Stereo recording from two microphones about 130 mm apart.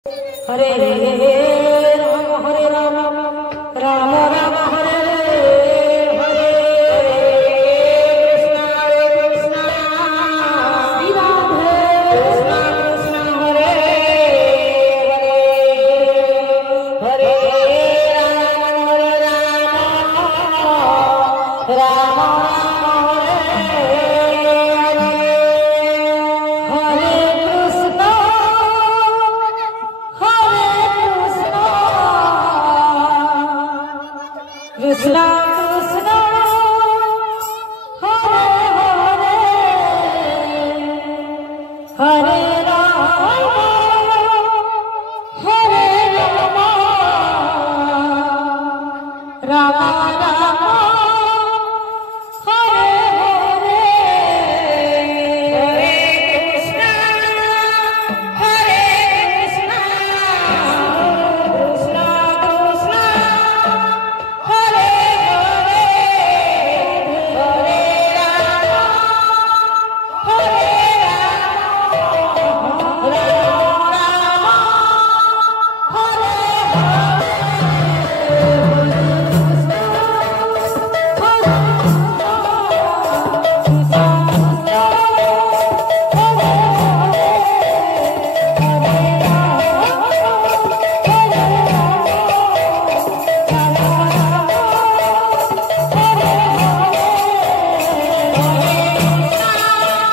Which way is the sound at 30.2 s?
40° left (ahead or behind).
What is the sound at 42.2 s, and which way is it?
Music, 45° left (ahead or behind).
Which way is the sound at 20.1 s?
45° left (ahead or behind).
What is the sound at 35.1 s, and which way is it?
Music, 45° left (ahead or behind).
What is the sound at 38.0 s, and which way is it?
Music, 40° left (ahead or behind).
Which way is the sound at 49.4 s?
35° left (ahead or behind).